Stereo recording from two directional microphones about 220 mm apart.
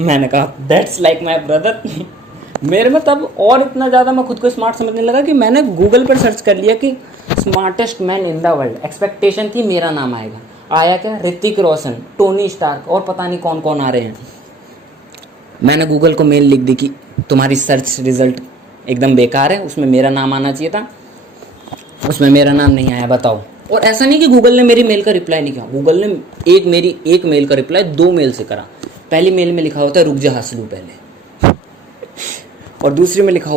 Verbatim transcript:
मैंने कहा that's like my brother. मेरे में तब और इतना ज़्यादा मैं खुद को स्मार्ट समझने लगा कि मैंने गूगल पर सर्च कर लिया कि smartest man in the world. Expectation थी मेरा नाम आएगा, आया क्या? ऋतिक रोशन, टोनी स्टार्क और पता नहीं कौन कौन आ रहे हैं। मैंने गूगल को मेल लिख दी कि तुम्हारी सर्च रिजल्ट एकदम बेकार है, उसमें मेरा नाम आना चाहिए था, उसमें मेरा नाम नहीं आया, बताओ। और ऐसा नहीं कि गूगल ने मेरी मेल का रिप्लाई नहीं किया, गूगल ने एक मेरी एक मेल का रिप्लाई दो मेल से करा। पहली मेल में लिखा होता है रुक जा हंस लूं पहले, और दूसरी में लिखा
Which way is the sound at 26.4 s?
50° right (ahead or behind).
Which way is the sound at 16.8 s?
50° right (ahead or behind).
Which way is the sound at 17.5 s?
35° right (ahead or behind).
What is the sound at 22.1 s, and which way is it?
Speech, 40° right (ahead or behind).